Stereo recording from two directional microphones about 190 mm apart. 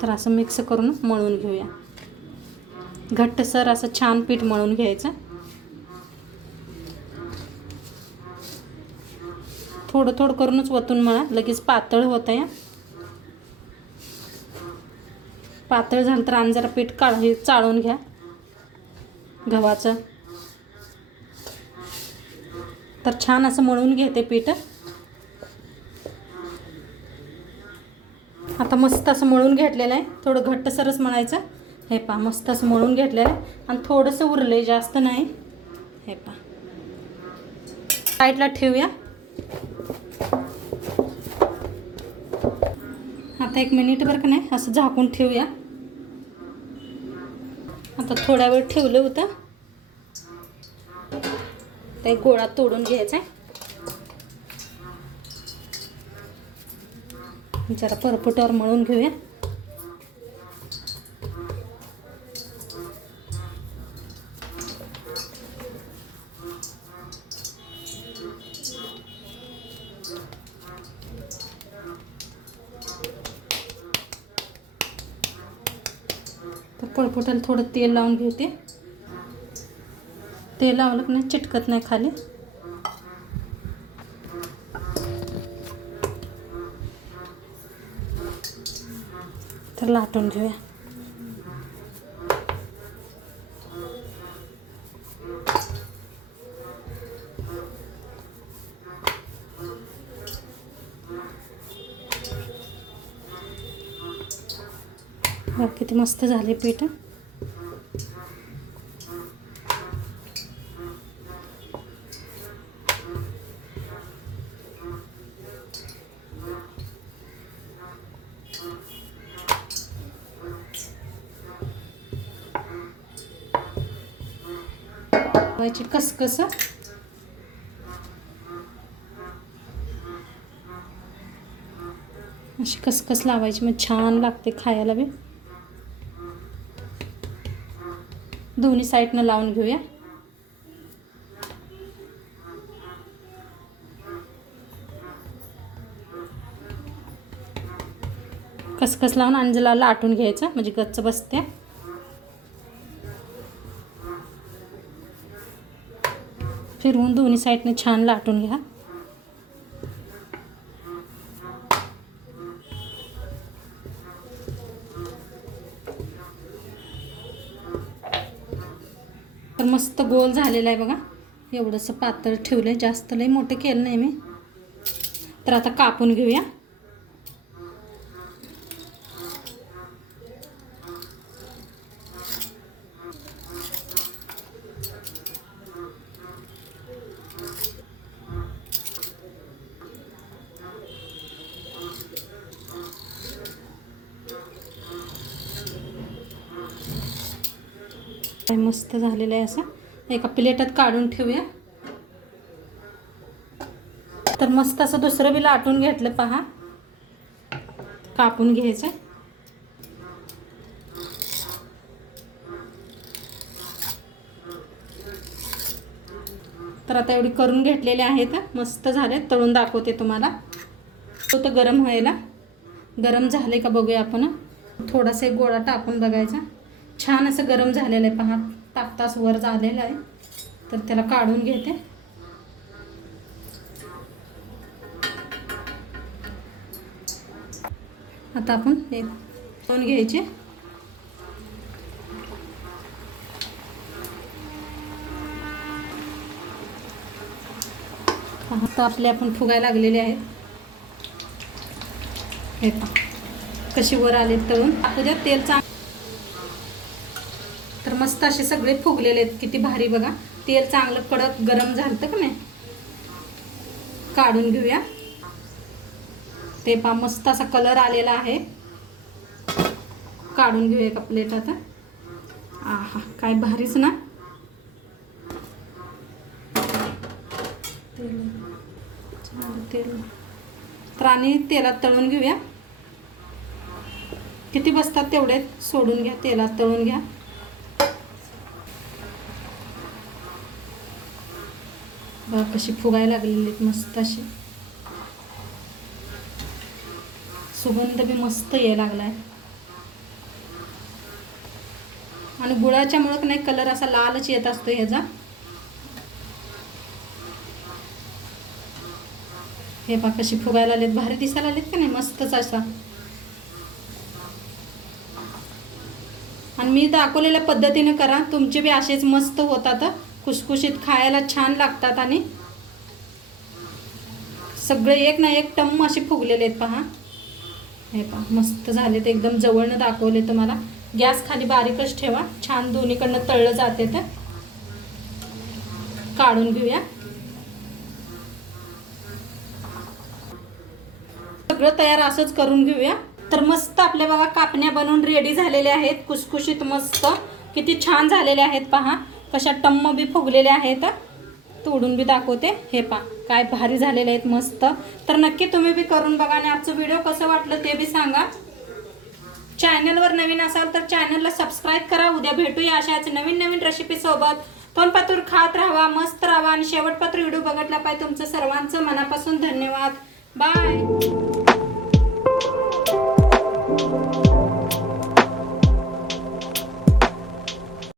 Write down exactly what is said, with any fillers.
तर असं मिक्स करून मळून घेऊया. घट्टसर असं छान पीठ मळून घ्यायचं. थोडं थोडं करूनच वतून मळा, लगेच पातळ होतं या. पातळ झालं तर आणि जरा पीठ काढ हे चाळून घ्या गव्हाचं. तर छान असं मळून घेते पीठ. आता मस्त असं मळून घेतलेलं आहे. थोडं घट्टसरच मळायचं. हे पहा मस्त असं मळून घेतलेलं आहे आणि थोडंसं उरलं आहे, जास्त नाही. हे पहा साईडला ठेवूया. आता एक मिनिटभर का नाही असं झाकून ठेवूया. आता थोडा वेळ ठेवलं होतं. तर एक गोळा तोडून घ्यायचा आहे. जरा परपुटावर मळून घेऊया. तर पळपुटाला थोडं तेल लावून घेते. तेल लावलं की नाही चिटकत नाही खाली. तर लाटून घेऊया. किती मस्त झाले पीठ. गव्हाची कसकस. अशी कसकस लावायची, मग छान लागते खायला बी. दोन्ही साईडनं लावून घेऊया. कसकस लावून अंजला लाटून घ्यायचं म्हणजे गच्च बसते. फिरवून दोन्ही साईडने छान लाटून घ्या. तर मस्त गोल झालेला आहे बघा. एवढंसं पातळ ठेवलंय, जास्त लय मोठं केलं नाही मी. तर आता कापून घेऊया. मस्त झालेलं आहे. असं एका प्लेटात काढून ठेवूया. तर मस्त असं दुसरं बी लाटून घेतलं पहा. कापून घ्यायचं. तर आता एवढी करून घेतलेले आहेत, मस्त झाले. तळून दाखवते तुम्हाला. तो तर गरम व्हायला. गरम झाले का बघूया आपण. थोडासा एक गोळा टाकून बघायचा. छान असं गरम झालेलं आहे पहा. ताकतास वर झालेलं आहे. तर त्याला काढून घेते. आता आपण हे दोन घ्यायचे. आता आपले आपण फुगायला लागलेले आहेत. हे पहा कशी वर आले तळून. टाकू द्या तेल चांगलं. तर मस्त असे सगळे फुगलेले आहेत. किती भारी बघा. तेल चांगलं कडक गरम झालं का नाही. काढून घेऊया. ते पहा मस्त असा कलर आलेला आहे. काढून घेऊया एका प्लेट आता. आहा काय भारीच ना. तेल तर आणि तेलात तळून घेऊया. किती बसतात तेवढे सोडून घ्या. तेलात तळून घ्या. बघा कशी फुगायला लागलेली आहेत मस्त अशी. सुगंध बी मस्त यायला लागलाय. आणि गुळाच्या मुळे नाही कलर असा लालच येत असतो ह्याचा. हे पहा कशी फुगायला आलेत. भारी दिसायला आलेत का नाही. मस्तच असा. आणि मी दाखवलेल्या पद्धतीने करा. तुमचे बी असेच मस्त होतात. खुसखुशीत खायला छान लागतात. आणि सगळे एक ना एक टम्म असे फुगलेले आहेत पहा. हे पहा मस्त झाले. ते एकदम जवळनं दाखवले तुम्हाला. गॅस खाली बारीकच ठेवा. छान दोन्हीकडनं तळलं जाते. तर काढून घेऊया. सगळं तयार असंच करून घेऊया. तर मस्त आपल्या बघा कापण्या बनवून रेडी झालेल्या आहेत. कुसकुशीत मस्त किती छान झालेले आहेत पहा. कशा टम्म बी फुगलेले आहेत. तोडून बी दाखवते. हे पहा काय भारी झालेले आहेत मस्त. तर नक्की तुम्ही बी करून बघा. आणि आजचं व्हिडिओ कसं वाटलं ते बी सांगा. चॅनलवर नवीन असाल तर चॅनलला सबस्क्राईब करा. उद्या भेटूया अशाच नवीन नवीन रेसिपी सोबत. तोंडपातूर खात राहा, मस्त राहा. आणि शेवटपात्र व्हिडिओ बघितला पाहिजे. तुमचं सर्वांचं मनापासून धन्यवाद. बाय.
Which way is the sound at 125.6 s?
45° right (ahead or behind).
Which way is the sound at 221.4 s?
40° right (ahead or behind).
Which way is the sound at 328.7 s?
45° right (ahead or behind).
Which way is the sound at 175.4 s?
45° right (ahead or behind).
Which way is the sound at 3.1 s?
35° right (ahead or behind).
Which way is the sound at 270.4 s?
45° right (ahead or behind).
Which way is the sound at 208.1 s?
35° right (ahead or behind).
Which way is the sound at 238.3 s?
60° right (ahead or behind).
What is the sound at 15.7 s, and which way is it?
A woman's voice, 40° right (ahead or behind).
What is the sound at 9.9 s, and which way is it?
A woman's voice, 30° right (ahead or behind).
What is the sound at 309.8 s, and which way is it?
A woman's voice, 40° right (ahead or behind).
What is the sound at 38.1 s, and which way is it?
Cutlery, centre (ahead or behind).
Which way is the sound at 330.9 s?
30° right (ahead or behind).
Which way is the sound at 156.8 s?
35° right (ahead or behind).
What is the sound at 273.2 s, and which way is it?
A woman's voice, 40° right (ahead or behind).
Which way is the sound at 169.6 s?
45° right (ahead or behind).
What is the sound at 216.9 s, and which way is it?
A woman's voice, 40° right (ahead or behind).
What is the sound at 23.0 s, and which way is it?
A woman's voice, 30° right (ahead or behind).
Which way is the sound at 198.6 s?
40° right (ahead or behind).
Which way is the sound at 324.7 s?
40° right (ahead or behind).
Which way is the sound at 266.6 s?
45° right (ahead or behind).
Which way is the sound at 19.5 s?
35° right (ahead or behind).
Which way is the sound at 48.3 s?
35° right (ahead or behind).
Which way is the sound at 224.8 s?
60° right (ahead or behind).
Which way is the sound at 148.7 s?
35° right (ahead or behind).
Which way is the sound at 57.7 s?
50° right (ahead or behind).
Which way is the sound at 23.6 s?
30° right (ahead or behind).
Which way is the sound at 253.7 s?
40° right (ahead or behind).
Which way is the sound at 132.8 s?
35° right (ahead or behind).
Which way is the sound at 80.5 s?
40° right (ahead or behind).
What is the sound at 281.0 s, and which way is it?
A woman's voice, 45° right (ahead or behind).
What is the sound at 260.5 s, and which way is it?
A woman's voice, 50° right (ahead or behind).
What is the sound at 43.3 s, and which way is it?
A woman's voice, 50° right (ahead or behind).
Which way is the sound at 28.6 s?
20° right (ahead or behind).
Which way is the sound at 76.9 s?
45° right (ahead or behind).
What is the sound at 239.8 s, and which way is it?
A woman's voice, 50° right (ahead or behind).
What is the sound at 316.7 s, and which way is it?
A woman's voice, 40° right (ahead or behind).